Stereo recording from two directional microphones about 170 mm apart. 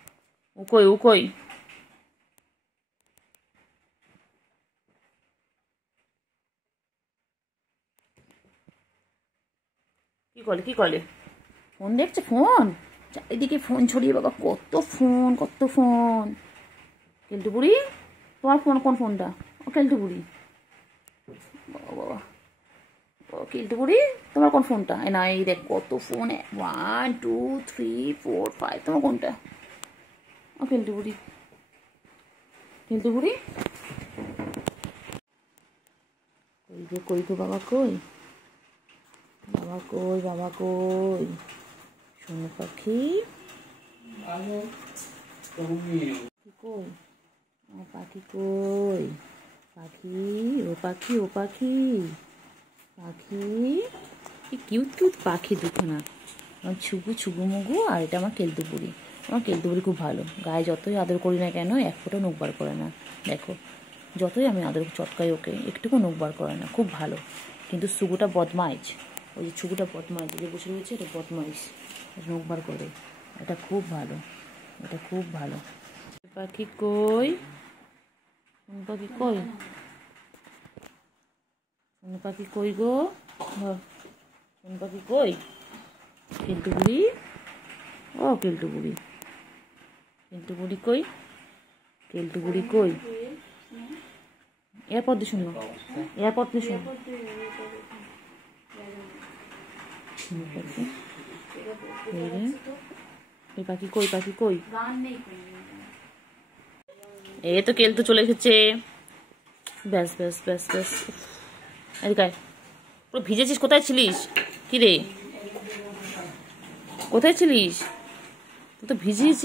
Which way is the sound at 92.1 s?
15° left (ahead or behind).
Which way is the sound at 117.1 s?
10° left (ahead or behind).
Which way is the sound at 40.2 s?
25° right (ahead or behind).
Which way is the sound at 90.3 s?
25° left (ahead or behind).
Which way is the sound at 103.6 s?
25° left (ahead or behind).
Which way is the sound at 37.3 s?
5° left (ahead or behind).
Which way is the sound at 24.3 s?
15° left (ahead or behind).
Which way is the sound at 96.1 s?
10° left (ahead or behind).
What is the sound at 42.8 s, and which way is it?
Speech, 25° right (ahead or behind).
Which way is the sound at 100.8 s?
15° left (ahead or behind).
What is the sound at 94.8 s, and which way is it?
Speech, 20° left (ahead or behind).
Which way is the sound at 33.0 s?
20° left (ahead or behind).